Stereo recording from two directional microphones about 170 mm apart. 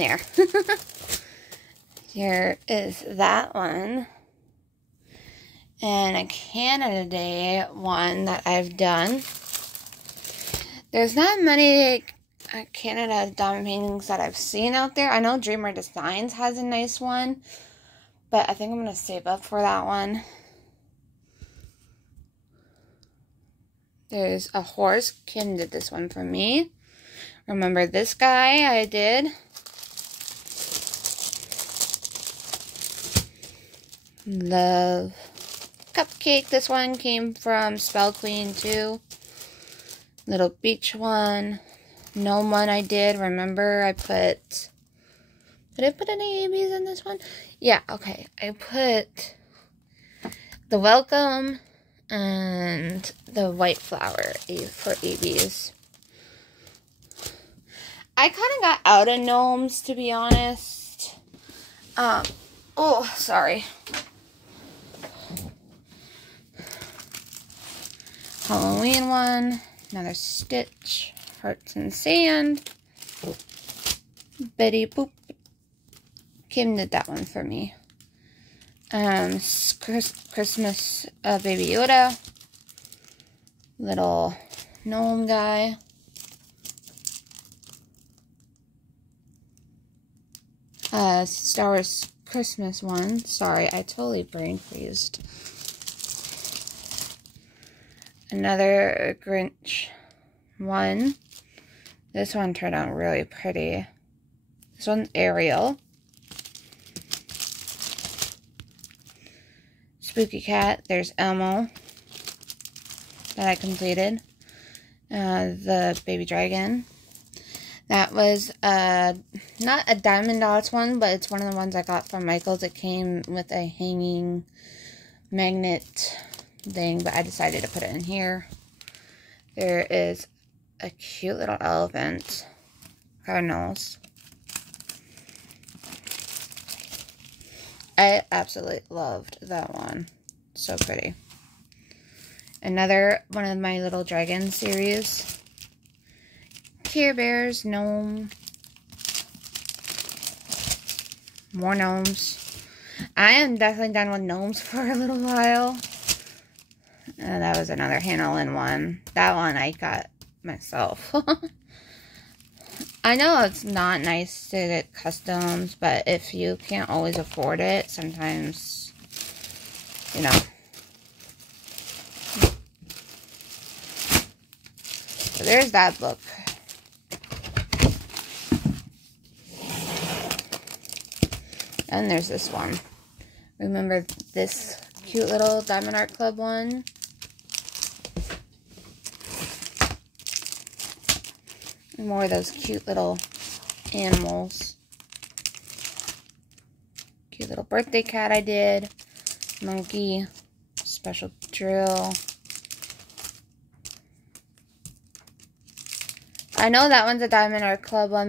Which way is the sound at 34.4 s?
10° left (ahead or behind).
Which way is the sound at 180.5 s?
25° left (ahead or behind).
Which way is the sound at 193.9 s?
15° left (ahead or behind).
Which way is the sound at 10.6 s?
25° left (ahead or behind).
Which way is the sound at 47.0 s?
15° left (ahead or behind).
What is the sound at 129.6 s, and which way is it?
Speech, 5° right (ahead or behind).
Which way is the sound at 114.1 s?
15° left (ahead or behind).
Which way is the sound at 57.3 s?
20° left (ahead or behind).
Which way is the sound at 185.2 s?
20° left (ahead or behind).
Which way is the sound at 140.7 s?
25° left (ahead or behind).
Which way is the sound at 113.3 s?
Centre (ahead or behind).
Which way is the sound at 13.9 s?
20° left (ahead or behind).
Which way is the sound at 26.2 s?
10° left (ahead or behind).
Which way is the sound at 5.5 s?
35° left (ahead or behind).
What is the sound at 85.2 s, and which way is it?
Speech, 30° left (ahead or behind).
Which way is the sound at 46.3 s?
15° right (ahead or behind).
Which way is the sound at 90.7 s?
25° left (ahead or behind).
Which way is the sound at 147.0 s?
5° left (ahead or behind).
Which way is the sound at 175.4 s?
15° left (ahead or behind).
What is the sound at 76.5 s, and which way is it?
Speech, 15° left (ahead or behind).